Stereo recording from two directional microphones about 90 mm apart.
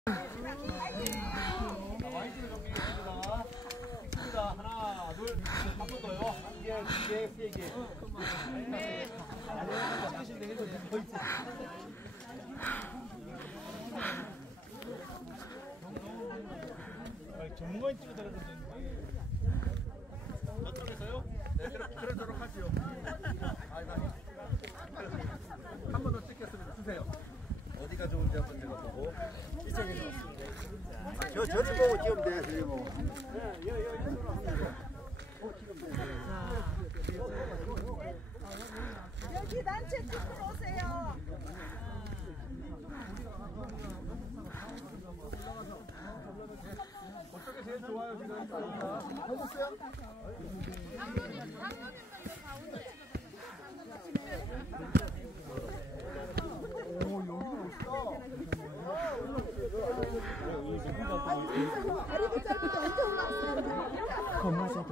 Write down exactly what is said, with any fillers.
하나, 둘, 한 번 더요. 한 개, 두 개, 세 개. 네. 전문가인 찍어달라는데. 저쪽에서요? 네, 그러도록 하죠. 한 번 더 찍겠습니다. 쓰세요. 어디가 좋은지 한번 제가 보고. 이쪽에서. 저, 저를 보고 찍으면 돼요, 저를 보고. 네, 여기, 여기, 여기로 하면 돼요. 어, 찍으면 돼요. 여기 단체 찍으러 오세요. 어떻게 제일 좋아요, 지금? 해줬어요? 장모님, 장모님도 이거 가운데. 오, 여기 멋있다. 다리도 짧게 언제 올라왔어요?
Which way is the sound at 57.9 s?
40° left (ahead or behind).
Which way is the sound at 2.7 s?
45° left (ahead or behind).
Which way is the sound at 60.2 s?
Centre (ahead or behind).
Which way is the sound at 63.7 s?
25° left (ahead or behind).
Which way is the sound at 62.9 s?
35° right (ahead or behind).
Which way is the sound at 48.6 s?
25° left (ahead or behind).